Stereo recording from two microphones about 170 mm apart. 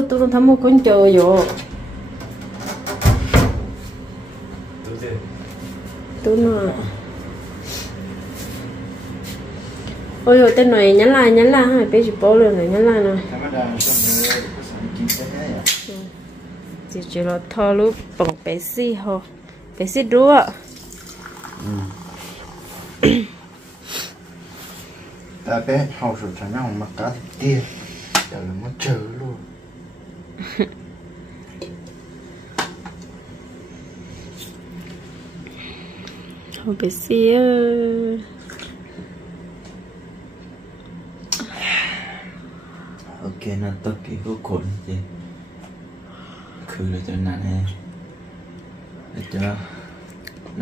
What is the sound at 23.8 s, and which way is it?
Snort, 25° right (ahead or behind).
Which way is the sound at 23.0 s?
35° right (ahead or behind).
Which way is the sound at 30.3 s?
65° right (ahead or behind).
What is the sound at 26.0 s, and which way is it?
Speech, 15° right (ahead or behind).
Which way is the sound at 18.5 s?
20° right (ahead or behind).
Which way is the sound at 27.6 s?
50° right (ahead or behind).